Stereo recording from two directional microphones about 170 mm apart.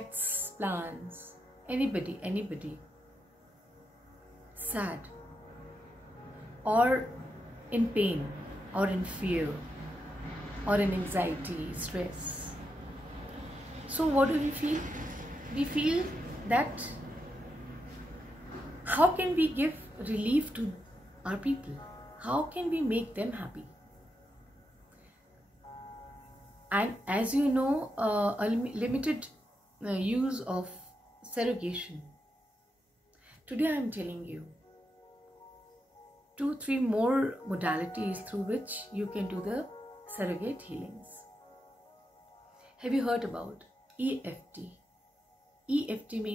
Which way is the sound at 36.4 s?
5° right (ahead or behind).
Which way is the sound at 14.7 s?
50° right (ahead or behind).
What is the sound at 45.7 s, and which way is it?
Speech, 10° right (ahead or behind).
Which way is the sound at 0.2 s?
10° right (ahead or behind).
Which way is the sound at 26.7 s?
10° right (ahead or behind).